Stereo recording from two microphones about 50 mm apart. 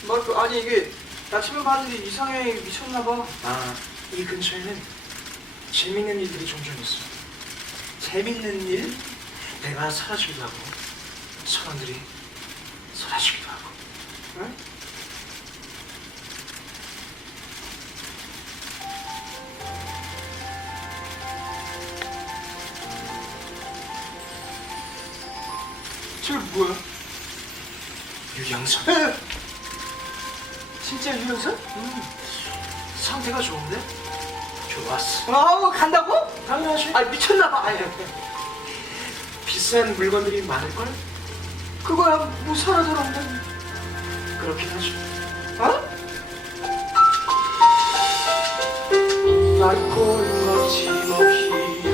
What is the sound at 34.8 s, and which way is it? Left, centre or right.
Speech, centre.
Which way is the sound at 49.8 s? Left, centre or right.
Centre.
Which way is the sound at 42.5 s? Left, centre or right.
Centre.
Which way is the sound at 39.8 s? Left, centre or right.
Centre.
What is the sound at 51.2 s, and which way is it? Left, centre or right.
Music, left.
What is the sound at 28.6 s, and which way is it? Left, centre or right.
Speech, centre.